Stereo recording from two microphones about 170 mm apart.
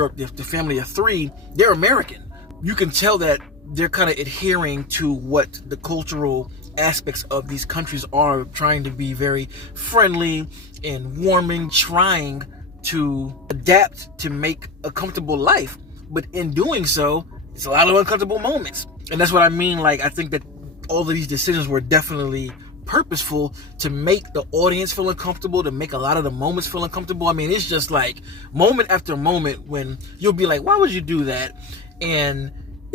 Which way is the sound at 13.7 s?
15° right (ahead or behind).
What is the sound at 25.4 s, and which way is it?
Speech, 15° right (ahead or behind).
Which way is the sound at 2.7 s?
30° right (ahead or behind).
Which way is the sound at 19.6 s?
10° right (ahead or behind).